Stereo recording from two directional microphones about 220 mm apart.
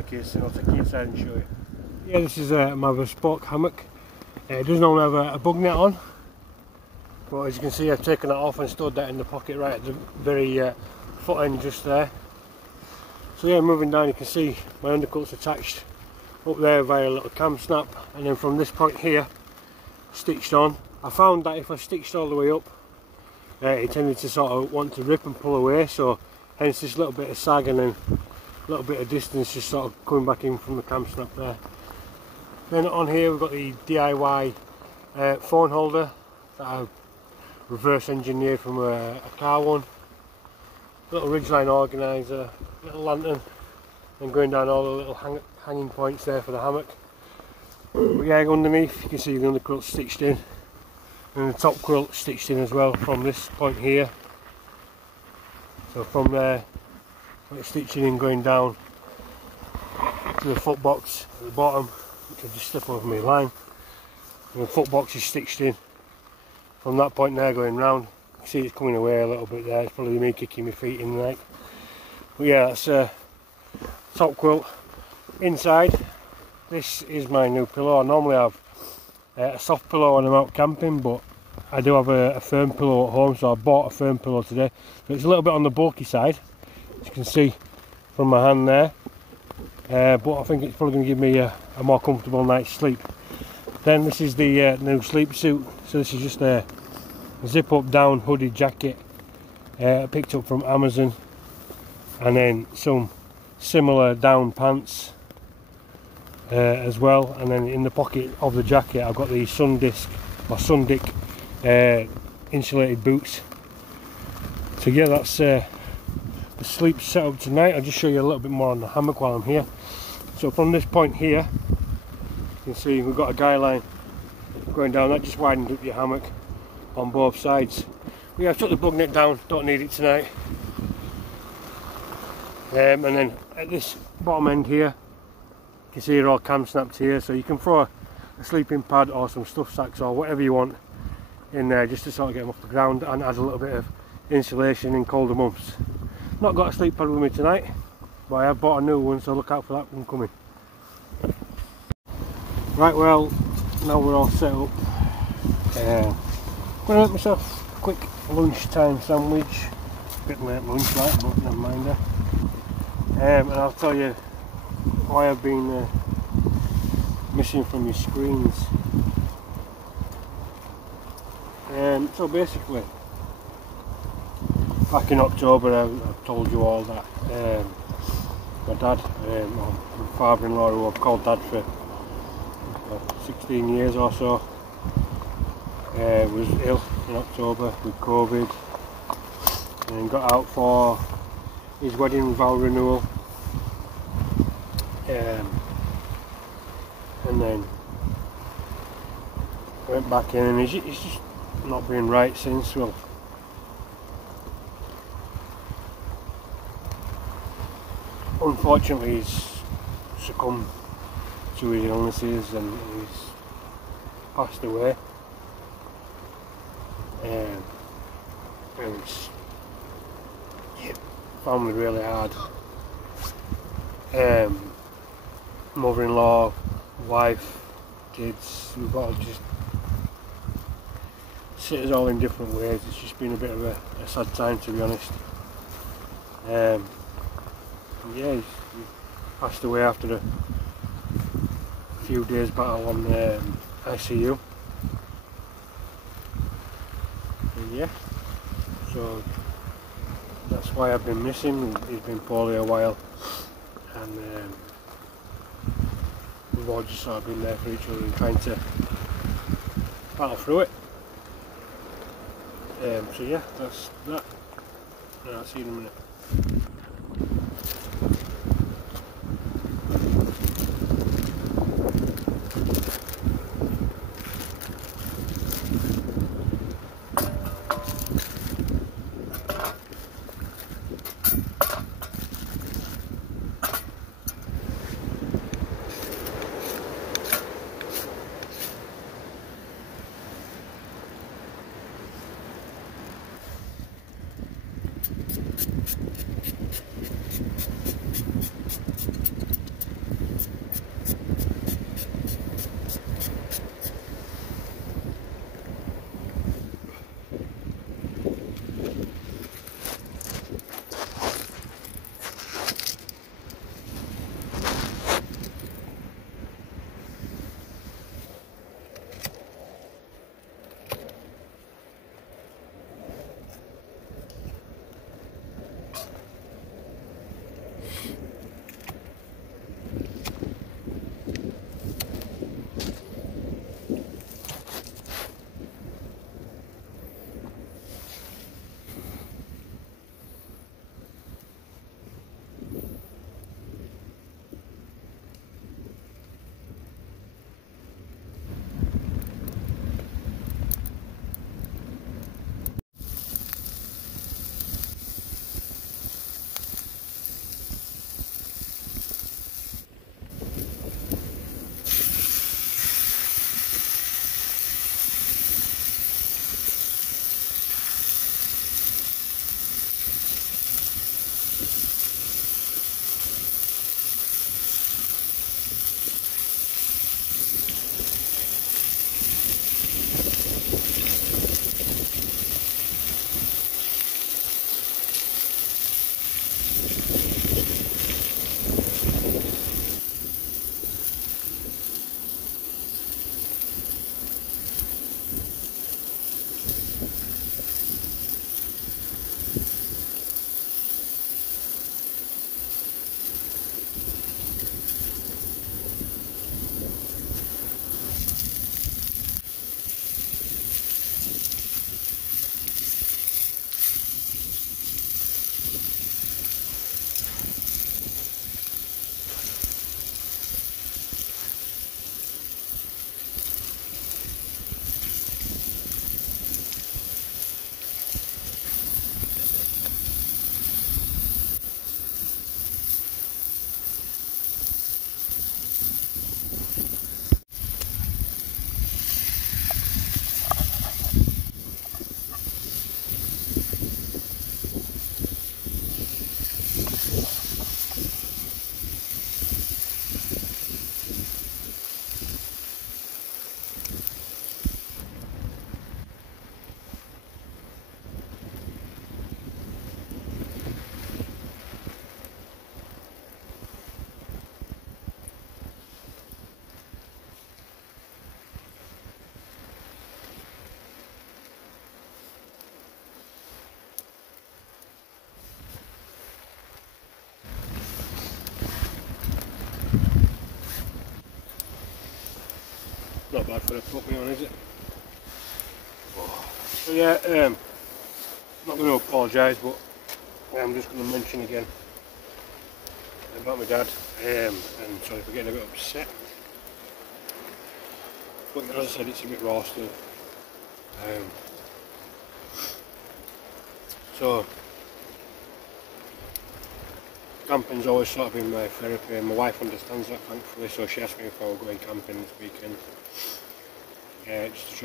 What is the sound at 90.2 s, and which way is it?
Speech, 10° left (ahead or behind).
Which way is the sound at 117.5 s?
35° left (ahead or behind).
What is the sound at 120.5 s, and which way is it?
Speech, 30° left (ahead or behind).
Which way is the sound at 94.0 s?
20° left (ahead or behind).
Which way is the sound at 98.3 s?
30° left (ahead or behind).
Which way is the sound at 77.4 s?
25° left (ahead or behind).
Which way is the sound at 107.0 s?
5° left (ahead or behind).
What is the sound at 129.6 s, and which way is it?
Speech, 90° left.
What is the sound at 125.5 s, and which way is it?
Speech, 30° left (ahead or behind).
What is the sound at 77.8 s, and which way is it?
Speech, 15° left (ahead or behind).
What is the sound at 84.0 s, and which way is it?
Speech, 20° left (ahead or behind).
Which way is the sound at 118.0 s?
20° left (ahead or behind).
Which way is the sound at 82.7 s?
10° left (ahead or behind).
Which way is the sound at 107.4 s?
25° left (ahead or behind).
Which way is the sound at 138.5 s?
15° right (ahead or behind).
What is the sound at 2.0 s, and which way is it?
Speech, 20° left (ahead or behind).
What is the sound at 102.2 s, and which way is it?
Speech, 35° left (ahead or behind).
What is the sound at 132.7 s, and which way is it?
Speech, 75° left (ahead or behind).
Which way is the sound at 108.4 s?
10° left (ahead or behind).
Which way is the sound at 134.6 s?
20° right (ahead or behind).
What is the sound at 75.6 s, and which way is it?
Speech, 25° left (ahead or behind).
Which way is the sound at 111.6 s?
35° left (ahead or behind).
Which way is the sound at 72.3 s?
25° left (ahead or behind).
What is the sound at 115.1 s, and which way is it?
Speech, 40° left (ahead or behind).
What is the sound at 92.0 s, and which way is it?
Speech, 15° right (ahead or behind).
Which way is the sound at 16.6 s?
25° left (ahead or behind).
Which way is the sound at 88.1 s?
25° left (ahead or behind).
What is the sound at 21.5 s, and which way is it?
Speech, 25° left (ahead or behind).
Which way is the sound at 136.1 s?
15° right (ahead or behind).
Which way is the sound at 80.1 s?
25° left (ahead or behind).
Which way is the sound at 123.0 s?
35° left (ahead or behind).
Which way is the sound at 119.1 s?
Centre (ahead or behind).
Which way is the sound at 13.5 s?
25° left (ahead or behind).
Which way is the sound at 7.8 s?
5° right (ahead or behind).